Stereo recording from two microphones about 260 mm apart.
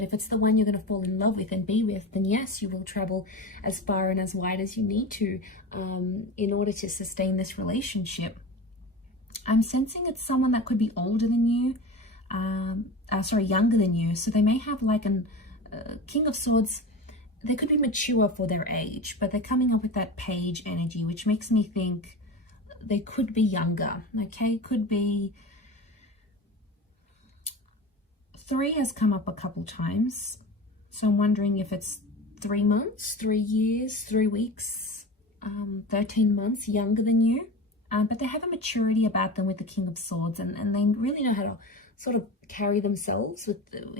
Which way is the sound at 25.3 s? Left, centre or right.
Left.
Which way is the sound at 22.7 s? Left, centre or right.
Left.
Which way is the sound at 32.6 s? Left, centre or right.
Left.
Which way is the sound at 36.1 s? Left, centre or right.
Left.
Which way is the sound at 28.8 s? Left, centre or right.
Left.